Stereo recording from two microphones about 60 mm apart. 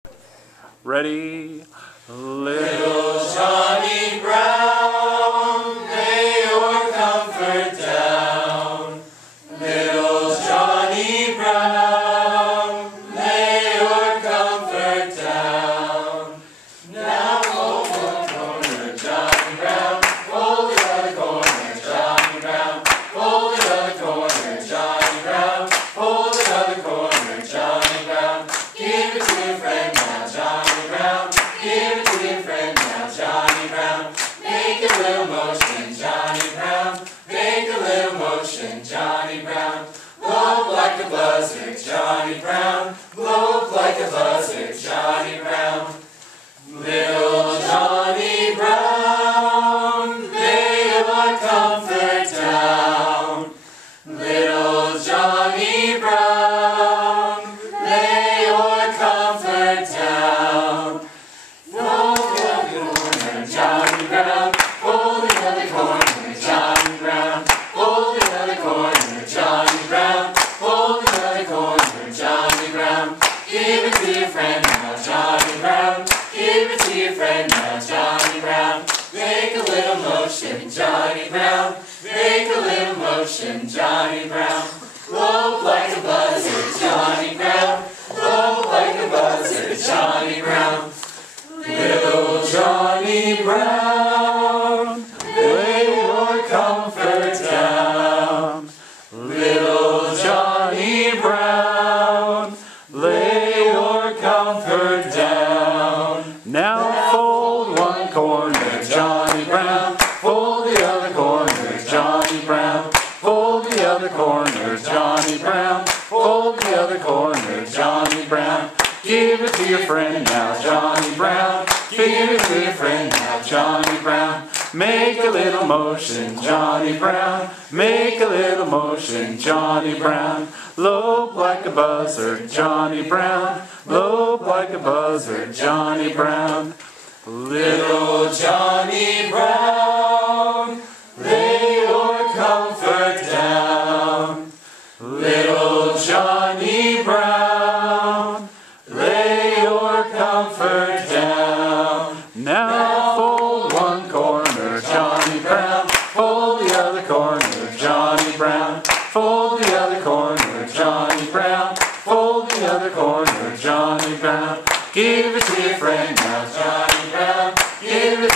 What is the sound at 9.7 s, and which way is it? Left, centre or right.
Chant, centre.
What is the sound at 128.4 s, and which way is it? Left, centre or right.
Mantra, left.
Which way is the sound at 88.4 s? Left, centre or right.
Left.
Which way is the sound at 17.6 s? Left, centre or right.
Centre.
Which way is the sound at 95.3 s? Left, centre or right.
Left.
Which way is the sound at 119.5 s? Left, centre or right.
Centre.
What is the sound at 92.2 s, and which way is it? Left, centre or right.
Chant, left.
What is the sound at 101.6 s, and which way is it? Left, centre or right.
Chant, left.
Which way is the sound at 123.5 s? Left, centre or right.
Left.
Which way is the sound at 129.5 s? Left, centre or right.
Centre.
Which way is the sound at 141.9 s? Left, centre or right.
Centre.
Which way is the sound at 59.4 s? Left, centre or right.
Centre.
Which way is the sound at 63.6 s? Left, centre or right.
Centre.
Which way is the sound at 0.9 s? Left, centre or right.
Centre.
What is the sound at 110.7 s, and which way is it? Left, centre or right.
Choir, centre.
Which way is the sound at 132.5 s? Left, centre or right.
Centre.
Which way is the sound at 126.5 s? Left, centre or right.
Centre.